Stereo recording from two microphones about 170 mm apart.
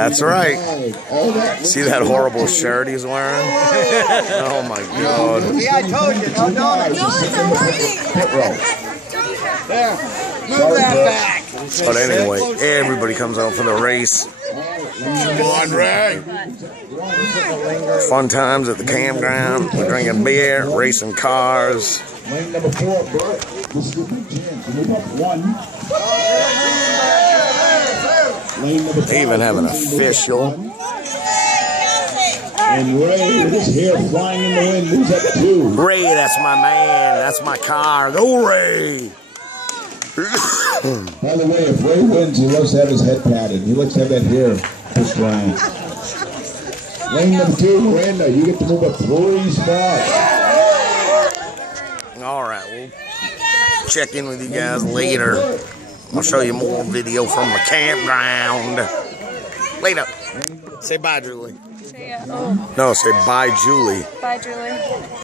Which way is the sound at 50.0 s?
50° right (ahead or behind).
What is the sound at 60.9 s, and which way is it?
Speech, 60° left (ahead or behind).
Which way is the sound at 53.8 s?
5° left (ahead or behind).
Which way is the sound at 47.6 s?
55° right (ahead or behind).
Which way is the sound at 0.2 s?
5° left (ahead or behind).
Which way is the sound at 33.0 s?
45° right (ahead or behind).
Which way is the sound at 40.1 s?
15° left (ahead or behind).